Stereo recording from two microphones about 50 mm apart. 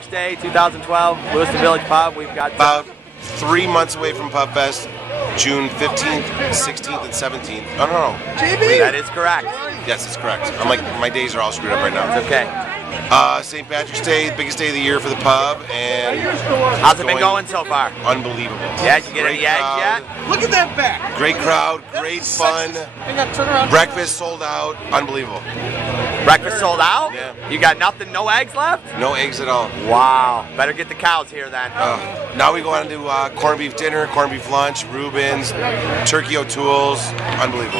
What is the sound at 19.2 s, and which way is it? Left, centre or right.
Speech, left.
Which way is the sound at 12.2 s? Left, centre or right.
Centre.